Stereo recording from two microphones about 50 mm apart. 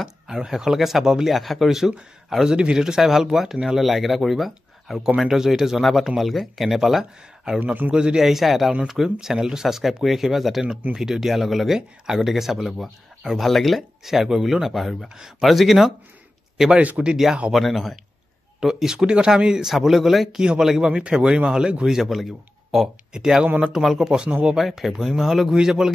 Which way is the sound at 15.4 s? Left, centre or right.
Centre.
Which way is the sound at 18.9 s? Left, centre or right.
Centre.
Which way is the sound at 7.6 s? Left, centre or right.
Right.